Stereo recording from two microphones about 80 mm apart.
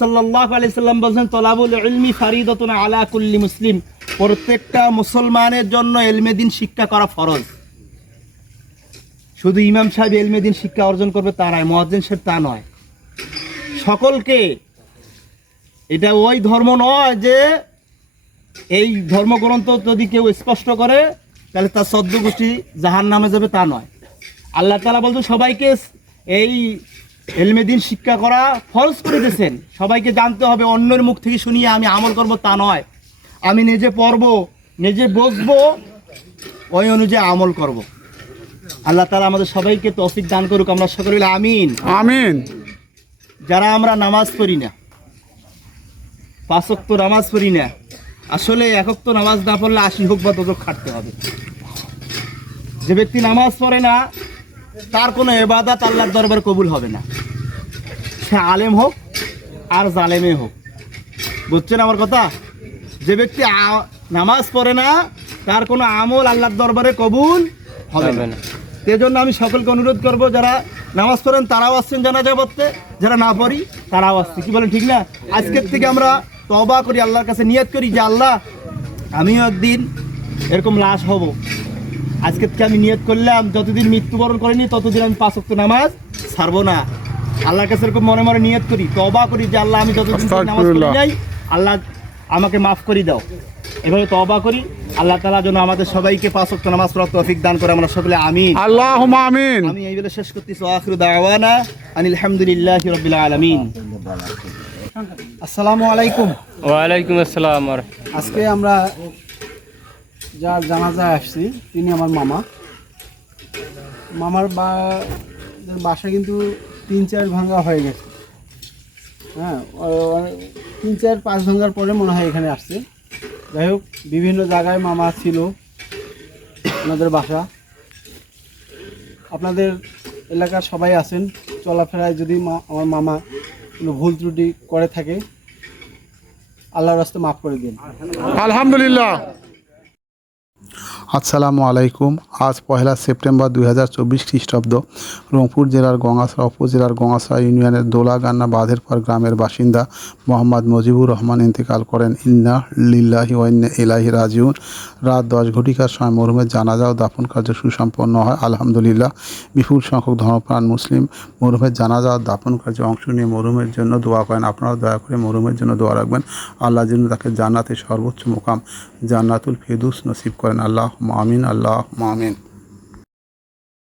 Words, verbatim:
সাল্লাল্লাহু আলাইহি সাল্লাম বলেন তলাবুল ইলমি ফারিদাতুন আলা কুল্লি মুসলিম, প্রত্যেকটা মুসলমানের জন্য ইলমে দ্বীন শিক্ষা করা ফরজ। শুধু ইমাম সাহেব ইলমে দ্বীন শিক্ষা অর্জন করবে তা নয়, মুয়াজ্জিন সাহেব তা নয়, সকলকে। এটা ওই ধর্ম নয় যে এই ধর্মগ্রন্থ যদি কেউ স্পষ্ট করে তাহলে তার চোদ্দ গোষ্ঠী জাহান নামে যাবে, তা নয়। আল্লাহ তাআলা বলছেন সবাইকে এই ইলমে দ্বীন শিক্ষা করা ফরজ করে দিয়েছেন, সবাইকে জানতে হবে। অন্যের মুখ থেকে শুনিয়ে আমি আমল করব তা নয়, আমি নিজে পড়ব, নিজে বসবো, ওই অনুযায়ী আমল করব। আল্লাহ তাআলা আমাদের সবাইকে তৌফিক দান করুক, আমরা সকলে বলি আমিন আমিন। যারা আমরা নামাজ পড়ি না, পাঁচ ওয়াক্ত নামাজ পড়ি না, আসলে এক ওয়াক্ত নামাজ না পড়লে আশি হোক বা দোজখ খাটতে হবে। যে ব্যক্তি নামাজ পড়ে না তার কোনো ইবাদত আল্লাহর দরবারে কবুল হবে না, সে আলেম হোক আর জালেমে হোক। বুঝছেন আমার কথা? যে ব্যক্তি নামাজ পড়ে না তার কোনো আমল আল্লাহর দরবারে কবুল হবে না। সেজন্য আমি সকলকে অনুরোধ করব, যারা নামাজ পড়েন তারাও আসছেন জানাজা পড়তে, যারা না পড়ি তারাও আসছে। কি বলেন ঠিক না? আজকের থেকে আমরা তওবা করি, আল্লাহর কাছে নিয়ত করি যে আল্লাহ আমিও একদিন এরকম লাশ হব। আজকের থেকে আমি নিয়ত করলাম যতদিন মৃত্যুবরণ করিনি ততদিন আমি পাঁচ ওয়াক্ত নামাজ ছাড়বো না। আল্লাহর কাছে এরকম মনে মনে নিয়ত করি, তওবা করি যে আল্লাহ আমি যতদিন নামাজ পড়ি নাই আল্লাহ আমাকে মাফ করে দাও। এভাবে তওবা করি। আল্লাহ তাআলা যেন আমাদের সবাইকে পাঁচ ওয়াক্ত নামাজ পড়ার তৌফিক দান করে, আমরা সকলে আমিন আল্লাহুম্মা আমিন। আমি এই বলে শেষ করতেছি, আখিরু দাওয়ানা আনিল হামদুলিল্লাহি রাব্বিল আলামিন। আসসালামু আলাইকুম। ওয়া আলাইকুম আসসালাম। আজকে আমরা যার জানাজায় আসছি তিনি আমার মামা। মামার বাসা কিন্তু তিন চার ভাঙা হয়ে গেছে, হ্যাঁ তিন চার পাঁচ ভাঙার পরে মনে হয় এখানে আসছে। যাই হোক, বিভিন্ন জায়গায় মামা ছিল ওনাদের বাসা। আপনাদের এলাকার সবাই আছেন, চলাফেরায় যদি আমার মামা কোনো ভুল ত্রুটি করে থাকে আল্লাহর রাস্তে মাফ করে দিন, আলহামদুলিল্লাহ। আসসালামু আলাইকুম। আজ পয়লা সেপ্টেম্বর দুই হাজার চব্বিশ খ্রিস্টাব্দ রংপুর জেলার গঙ্গাছড়া উপজেলার গঙ্গাছড়া ইউনিয়নের দোলাগান্না বাঁধেরপাড় গ্রামের বাসিন্দা মোহাম্মদ মুজিবুর রহমান ইন্তেকাল করেন। ইন্না লিল্লাহি ওয়া ইন্না ইলাইহি রাজিউন। রাত দশ ঘটিকার সময় মরহুমের জানাজা ও দাফন কার্য সুসম্পন্ন হয়, আলহামদুলিল্লাহ। বিপুল সংখ্যক ধর্মপ্রাণ মুসলিম মরহুমের জানাজা ও দাফন কার্যে অংশ নিয়ে মরহুমের জন্য দোয়া করেন। আপনারা দয়া করে মরহুমের জন্য দোয়া রাখবেন, আল্লাহ যেন তাকে জান্নাতের সর্বোচ্চ মুকাম জান্নাতুল ফেরদৌস নসিব করেন। আল্লাহ আমিন, আল্লাহ আমিন।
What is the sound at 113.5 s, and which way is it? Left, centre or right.
Stir, left.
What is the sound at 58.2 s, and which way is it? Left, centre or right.
A man's voice, left.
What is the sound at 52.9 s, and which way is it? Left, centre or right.
A man's voice, left.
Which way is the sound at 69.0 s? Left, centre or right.
Left.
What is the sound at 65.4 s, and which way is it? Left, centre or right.
A man's voice, left.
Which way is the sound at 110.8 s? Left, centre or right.
Left.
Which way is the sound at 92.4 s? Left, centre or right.
Left.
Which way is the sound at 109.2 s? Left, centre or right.
Centre.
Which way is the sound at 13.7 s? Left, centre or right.
Left.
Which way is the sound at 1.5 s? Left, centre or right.
Left.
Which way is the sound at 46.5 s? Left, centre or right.
Left.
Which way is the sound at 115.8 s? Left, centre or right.
Left.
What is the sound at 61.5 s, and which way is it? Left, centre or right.
A man's voice, left.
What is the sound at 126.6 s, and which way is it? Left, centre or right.
Cough, centre.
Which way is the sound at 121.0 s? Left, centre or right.
Left.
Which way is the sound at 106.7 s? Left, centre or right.
Centre.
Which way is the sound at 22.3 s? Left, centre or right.
Left.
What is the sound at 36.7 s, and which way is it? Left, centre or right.
Speech, left.